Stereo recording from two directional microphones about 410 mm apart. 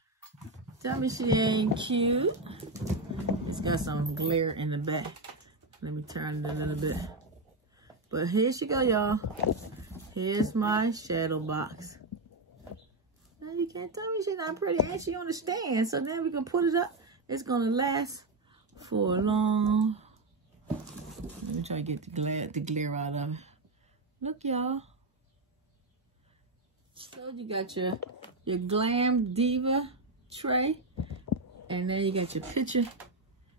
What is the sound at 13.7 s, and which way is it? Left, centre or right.
A woman's voice, centre.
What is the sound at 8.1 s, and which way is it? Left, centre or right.
A woman's voice, centre.